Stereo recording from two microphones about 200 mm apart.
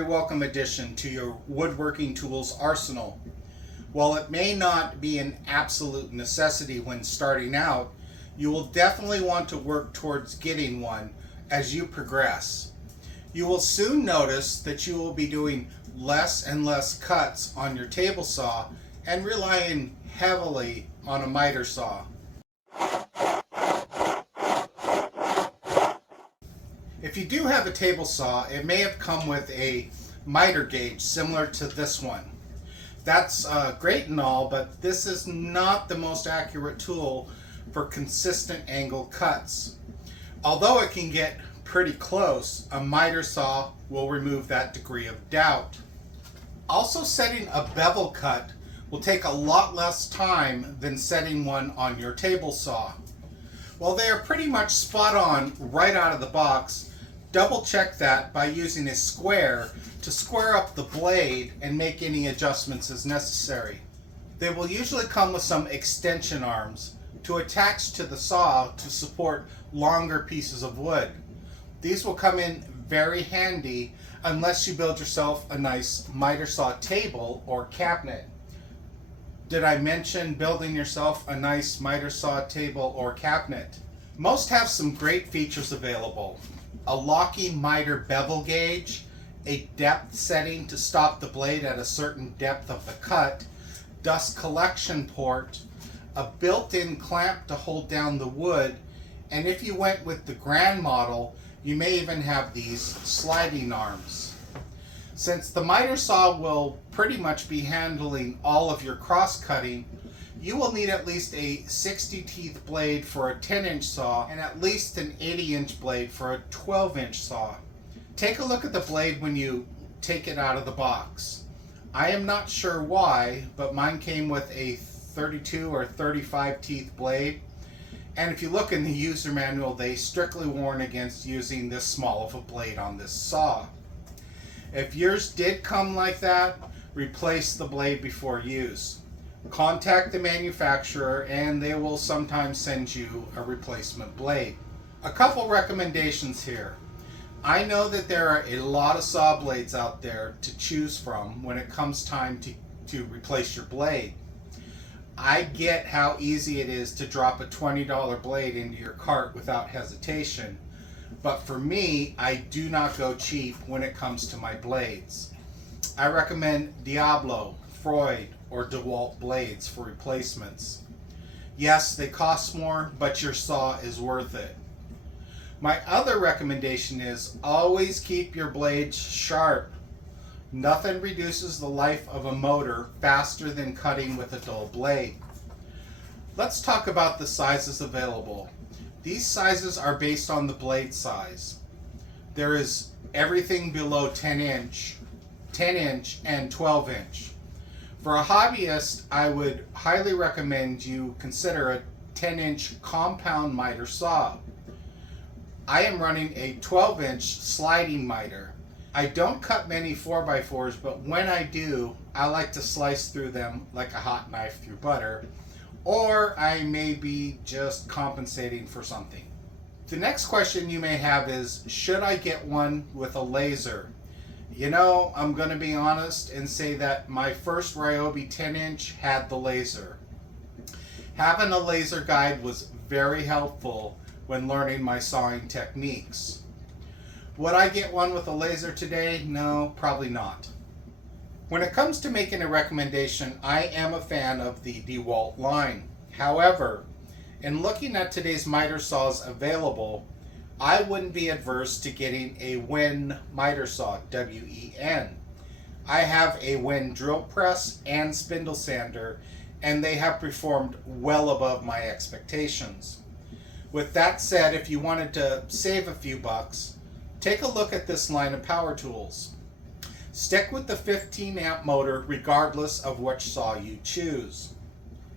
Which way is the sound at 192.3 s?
15° right (ahead or behind).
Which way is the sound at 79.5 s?
20° right (ahead or behind).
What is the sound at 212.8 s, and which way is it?
Speech, 15° right (ahead or behind).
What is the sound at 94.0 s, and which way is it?
Speech, 20° right (ahead or behind).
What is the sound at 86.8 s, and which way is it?
Speech, 15° right (ahead or behind).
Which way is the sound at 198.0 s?
15° right (ahead or behind).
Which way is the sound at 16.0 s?
10° right (ahead or behind).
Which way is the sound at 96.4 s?
20° right (ahead or behind).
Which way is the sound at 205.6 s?
15° right (ahead or behind).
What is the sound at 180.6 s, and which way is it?
Speech, 15° right (ahead or behind).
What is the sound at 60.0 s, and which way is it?
Speech, 15° right (ahead or behind).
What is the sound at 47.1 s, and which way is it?
Speech, 15° right (ahead or behind).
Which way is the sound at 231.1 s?
15° right (ahead or behind).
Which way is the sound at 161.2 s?
15° right (ahead or behind).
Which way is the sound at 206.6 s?
15° right (ahead or behind).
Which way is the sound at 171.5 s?
15° right (ahead or behind).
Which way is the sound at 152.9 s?
15° right (ahead or behind).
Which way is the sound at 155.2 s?
15° right (ahead or behind).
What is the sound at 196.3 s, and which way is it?
Speech, 15° right (ahead or behind).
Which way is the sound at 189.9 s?
10° right (ahead or behind).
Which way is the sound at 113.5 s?
15° right (ahead or behind).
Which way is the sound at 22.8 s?
Centre (ahead or behind).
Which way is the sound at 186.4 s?
15° right (ahead or behind).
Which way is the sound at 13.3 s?
15° right (ahead or behind).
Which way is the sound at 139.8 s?
15° right (ahead or behind).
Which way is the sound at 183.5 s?
15° right (ahead or behind).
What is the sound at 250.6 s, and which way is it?
Speech, 15° right (ahead or behind).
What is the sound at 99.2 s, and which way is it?
Speech, 20° right (ahead or behind).